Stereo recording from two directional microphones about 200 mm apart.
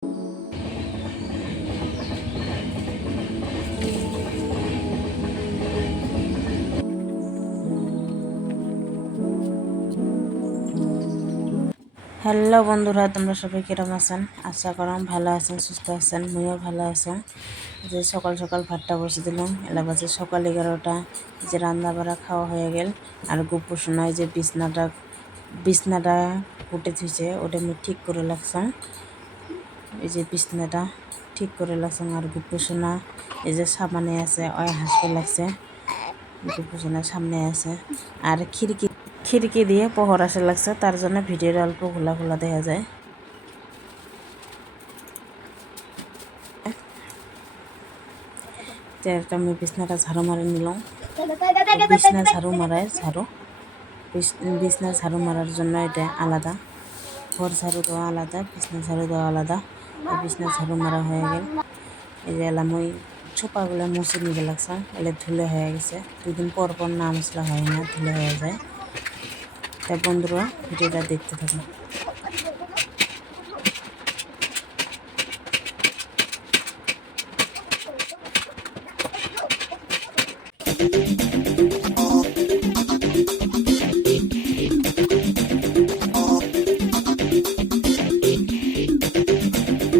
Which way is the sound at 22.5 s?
5° right (ahead or behind).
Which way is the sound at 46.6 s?
Centre (ahead or behind).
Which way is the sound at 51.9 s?
5° right (ahead or behind).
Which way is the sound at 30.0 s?
5° right (ahead or behind).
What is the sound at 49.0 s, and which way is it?
A woman's voice, 5° right (ahead or behind).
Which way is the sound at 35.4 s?
5° right (ahead or behind).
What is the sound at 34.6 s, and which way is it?
Speech, 20° left (ahead or behind).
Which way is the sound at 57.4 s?
10° right (ahead or behind).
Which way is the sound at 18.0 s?
5° right (ahead or behind).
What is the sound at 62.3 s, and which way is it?
A woman's voice, 10° right (ahead or behind).